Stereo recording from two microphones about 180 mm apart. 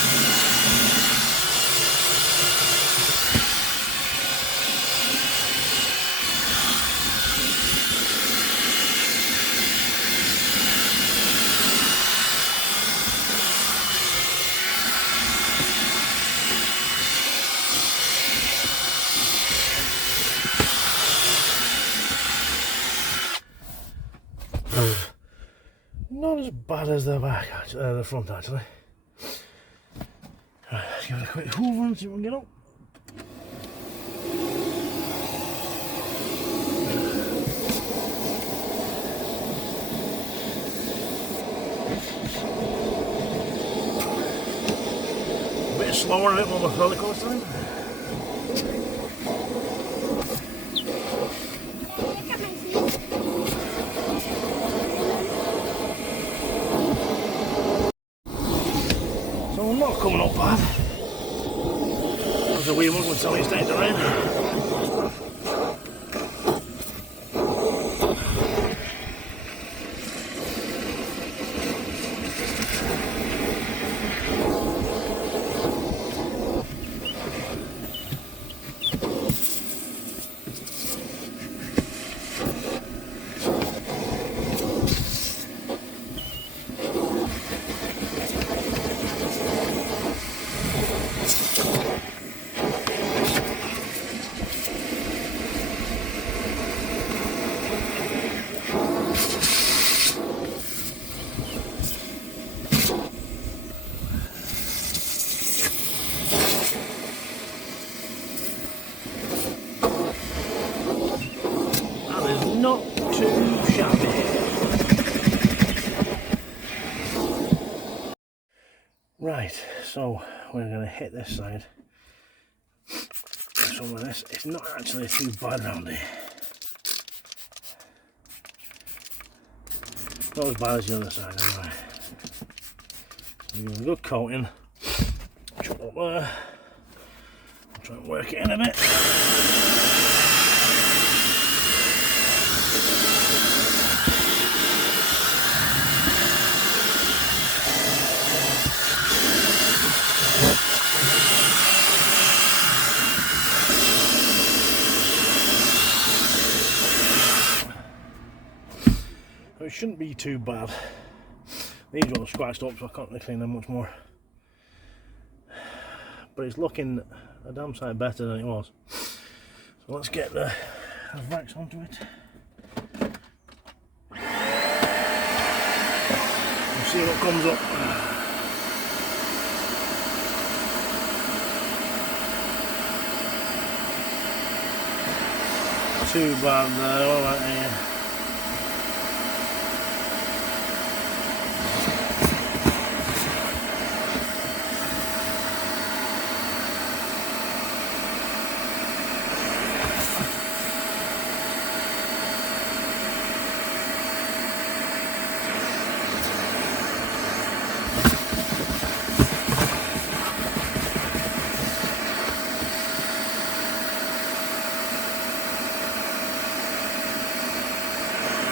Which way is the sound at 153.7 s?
15° right (ahead or behind).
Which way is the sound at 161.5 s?
Centre (ahead or behind).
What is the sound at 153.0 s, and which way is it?
Jet engine, 5° right (ahead or behind).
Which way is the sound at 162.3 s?
5° right (ahead or behind).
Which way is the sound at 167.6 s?
Centre (ahead or behind).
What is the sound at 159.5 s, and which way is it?
Speech, centre (ahead or behind).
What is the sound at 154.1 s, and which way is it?
Jet engine, 15° right (ahead or behind).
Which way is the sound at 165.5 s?
Centre (ahead or behind).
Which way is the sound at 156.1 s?
15° right (ahead or behind).